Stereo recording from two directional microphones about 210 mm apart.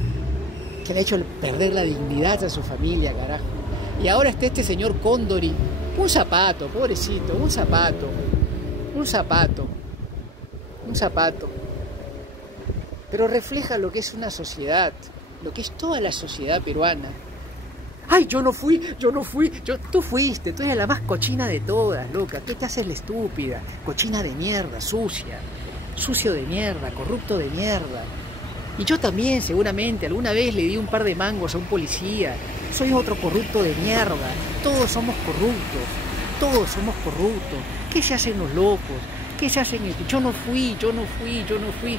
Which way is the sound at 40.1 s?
Centre (ahead or behind).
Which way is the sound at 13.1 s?
15° right (ahead or behind).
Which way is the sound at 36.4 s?
15° right (ahead or behind).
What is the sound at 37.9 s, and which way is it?
Speech, 10° right (ahead or behind).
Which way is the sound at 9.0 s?
20° right (ahead or behind).